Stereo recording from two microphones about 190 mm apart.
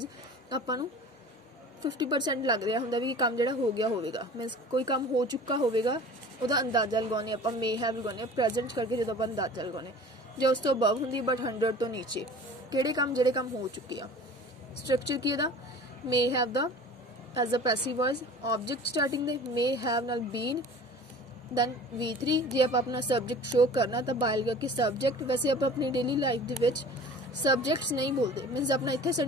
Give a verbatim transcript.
ਆਪਾਂ ਨੂੰ fifty percent लग रहा होंगे भी काम जो हो गया होगा, मीनस कोई काम हो चुका होगा वह अंदाजा लगाने आप मे हैव लगाने प्रेजेंट करके जो आप अंदाजा लगाने जो उस तो अबव होंगी बट हंड्रड तो नीचे किहड़े काम जिहड़े काम हो चुके हैं। स्ट्रक्चर की है may have the as a passive voice object starting they may have नाल बीन दैन वी थ्री जे आप अपना सबजैक्ट शो करना तो बायल करके सबजैक्ट। वैसे आप अपनी डेली लाइफ के सब्जैक्ट्स नहीं बोलते मीनस अपना इत्थे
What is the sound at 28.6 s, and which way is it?
A woman's voice, 20° right (ahead or behind).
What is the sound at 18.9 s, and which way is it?
A woman's voice, 20° right (ahead or behind).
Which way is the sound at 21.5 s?
20° right (ahead or behind).